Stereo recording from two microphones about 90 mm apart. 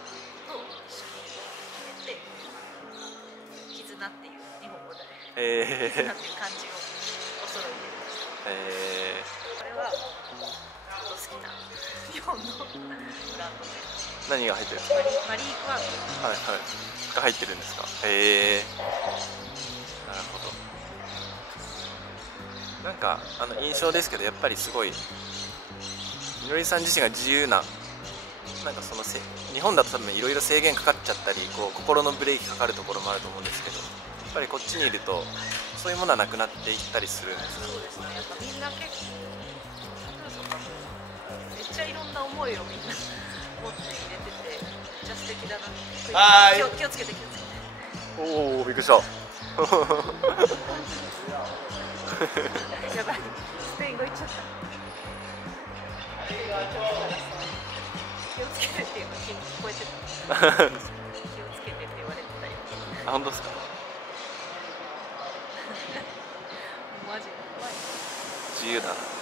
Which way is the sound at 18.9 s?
Centre (ahead or behind).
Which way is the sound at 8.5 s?
25° right (ahead or behind).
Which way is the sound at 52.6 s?
Centre (ahead or behind).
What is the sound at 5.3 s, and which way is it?
Speech, 30° right (ahead or behind).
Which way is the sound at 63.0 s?
20° right (ahead or behind).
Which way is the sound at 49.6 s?
30° right (ahead or behind).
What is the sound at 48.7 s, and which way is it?
Speech, 40° right (ahead or behind).